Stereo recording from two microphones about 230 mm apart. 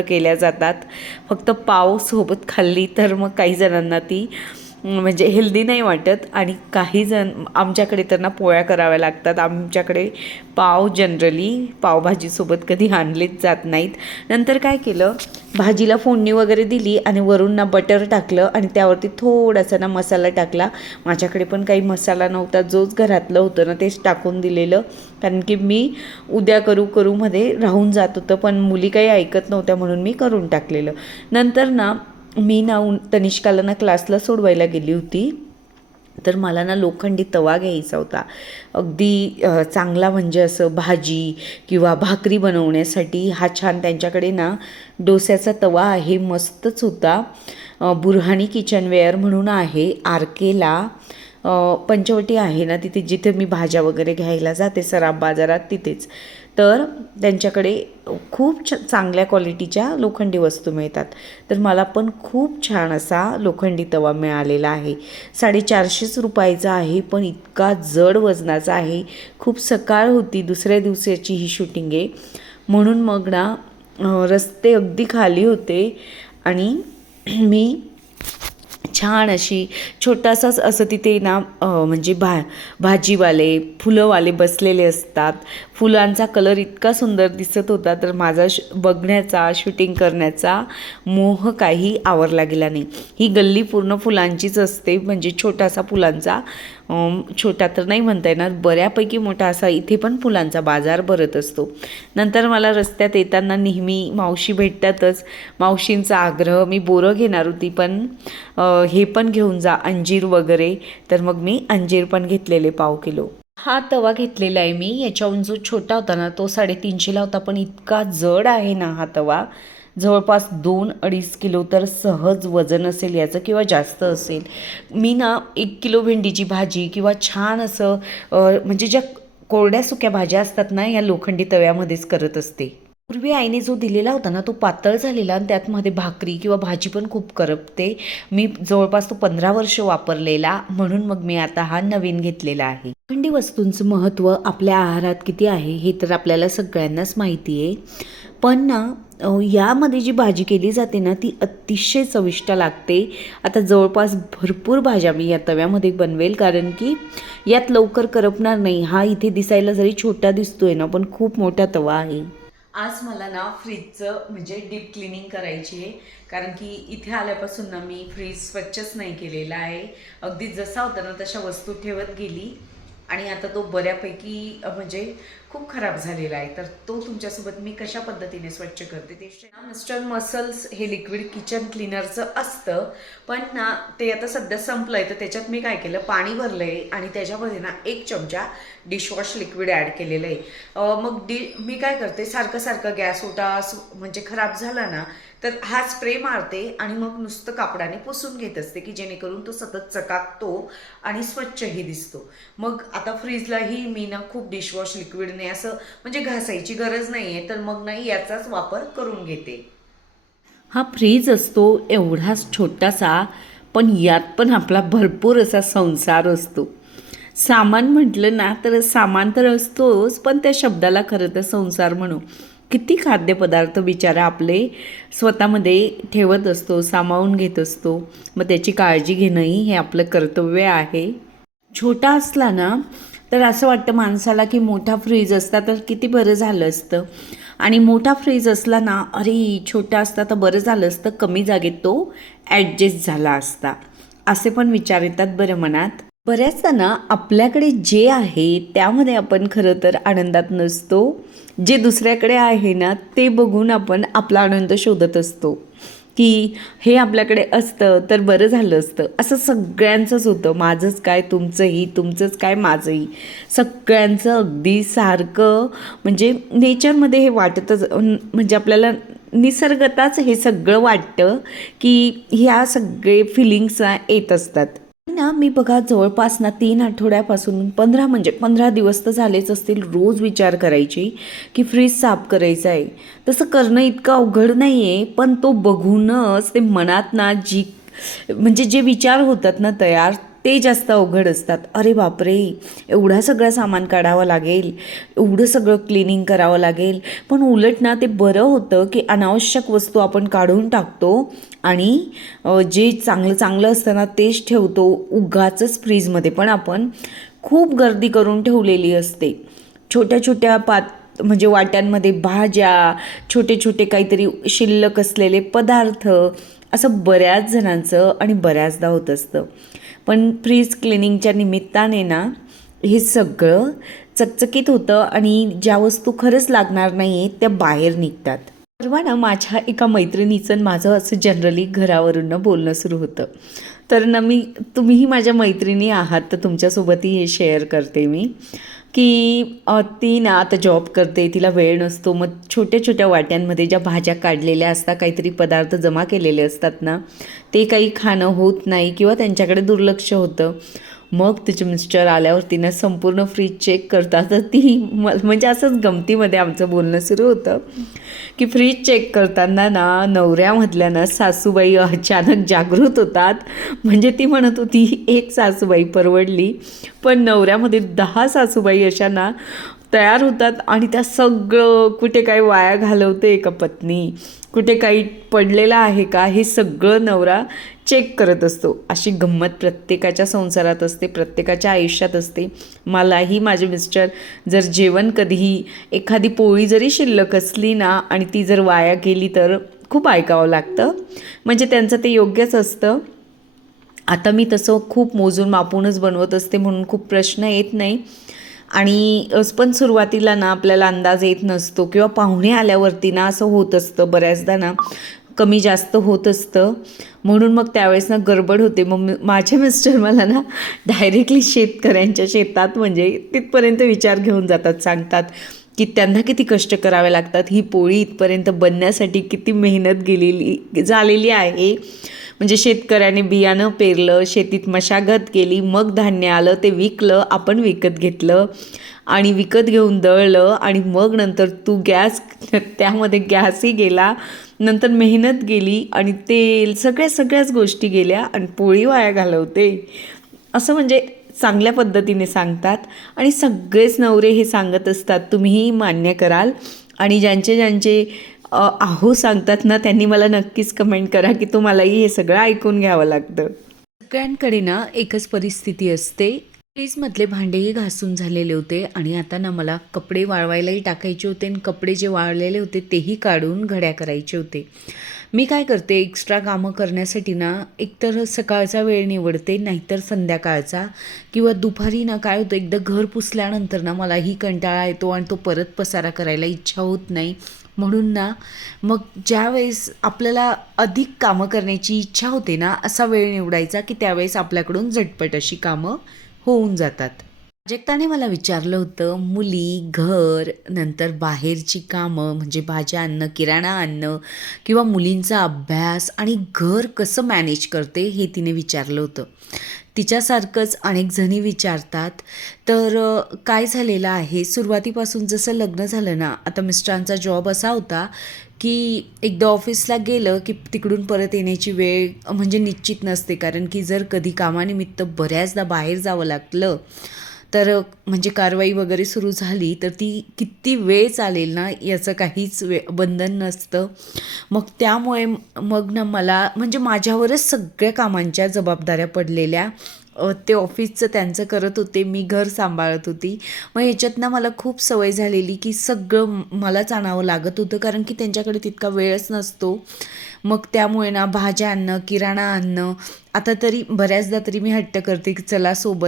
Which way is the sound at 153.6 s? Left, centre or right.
Centre.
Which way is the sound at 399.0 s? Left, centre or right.
Right.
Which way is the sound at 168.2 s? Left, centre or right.
Centre.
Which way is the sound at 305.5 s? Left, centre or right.
Centre.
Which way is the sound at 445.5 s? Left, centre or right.
Right.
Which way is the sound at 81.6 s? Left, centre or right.
Centre.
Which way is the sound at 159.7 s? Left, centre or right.
Centre.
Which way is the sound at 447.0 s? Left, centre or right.
Centre.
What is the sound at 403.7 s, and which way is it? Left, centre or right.
Speech, centre.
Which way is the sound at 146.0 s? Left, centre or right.
Right.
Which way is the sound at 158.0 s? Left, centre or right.
Centre.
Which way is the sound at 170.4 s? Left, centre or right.
Centre.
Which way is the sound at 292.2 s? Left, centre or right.
Centre.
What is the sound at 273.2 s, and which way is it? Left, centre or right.
A woman's voice, centre.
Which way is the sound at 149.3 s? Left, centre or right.
Centre.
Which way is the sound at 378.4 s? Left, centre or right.
Centre.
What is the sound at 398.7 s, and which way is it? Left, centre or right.
A woman's voice, centre.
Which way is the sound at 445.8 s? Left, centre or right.
Centre.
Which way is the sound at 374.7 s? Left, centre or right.
Centre.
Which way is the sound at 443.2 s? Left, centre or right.
Centre.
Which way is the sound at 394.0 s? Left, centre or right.
Centre.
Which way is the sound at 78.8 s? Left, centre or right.
Centre.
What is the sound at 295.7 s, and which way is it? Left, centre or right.
A woman's voice, right.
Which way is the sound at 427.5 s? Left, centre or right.
Centre.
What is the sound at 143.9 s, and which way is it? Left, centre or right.
Speech, centre.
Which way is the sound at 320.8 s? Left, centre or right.
Right.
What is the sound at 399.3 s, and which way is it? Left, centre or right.
A woman's voice, centre.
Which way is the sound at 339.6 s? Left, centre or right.
Centre.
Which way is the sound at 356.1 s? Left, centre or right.
Centre.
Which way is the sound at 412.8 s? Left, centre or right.
Centre.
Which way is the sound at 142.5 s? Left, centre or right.
Centre.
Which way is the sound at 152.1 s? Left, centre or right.
Centre.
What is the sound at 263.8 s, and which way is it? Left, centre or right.
A woman's voice, centre.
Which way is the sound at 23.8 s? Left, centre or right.
Centre.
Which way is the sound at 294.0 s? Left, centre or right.
Right.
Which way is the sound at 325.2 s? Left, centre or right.
Right.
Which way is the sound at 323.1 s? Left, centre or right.
Centre.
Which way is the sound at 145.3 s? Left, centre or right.
Right.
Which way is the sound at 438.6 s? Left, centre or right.
Right.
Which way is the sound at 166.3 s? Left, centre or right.
Centre.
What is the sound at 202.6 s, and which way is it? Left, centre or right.
A woman's voice, centre.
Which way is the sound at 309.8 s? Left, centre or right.
Centre.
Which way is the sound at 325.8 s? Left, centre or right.
Centre.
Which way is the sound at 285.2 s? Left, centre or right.
Centre.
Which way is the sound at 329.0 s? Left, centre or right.
Centre.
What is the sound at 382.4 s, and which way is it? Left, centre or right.
A woman's voice, right.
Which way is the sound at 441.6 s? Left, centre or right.
Centre.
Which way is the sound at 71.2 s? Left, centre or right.
Centre.